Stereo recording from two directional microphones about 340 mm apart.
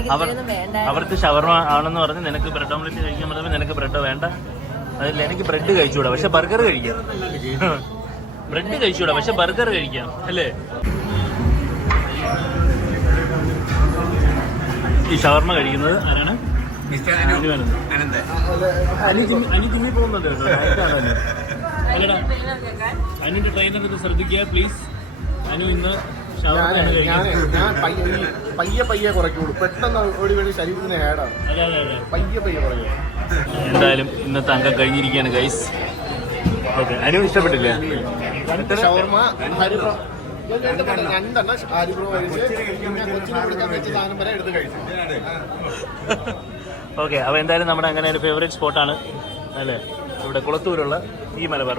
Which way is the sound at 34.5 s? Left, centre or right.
Centre.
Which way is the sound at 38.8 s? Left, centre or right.
Left.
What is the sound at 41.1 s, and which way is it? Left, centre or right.
Speech, left.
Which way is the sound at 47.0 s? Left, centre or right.
Centre.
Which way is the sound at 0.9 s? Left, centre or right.
Centre.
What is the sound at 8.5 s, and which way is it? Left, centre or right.
A man's voice, centre.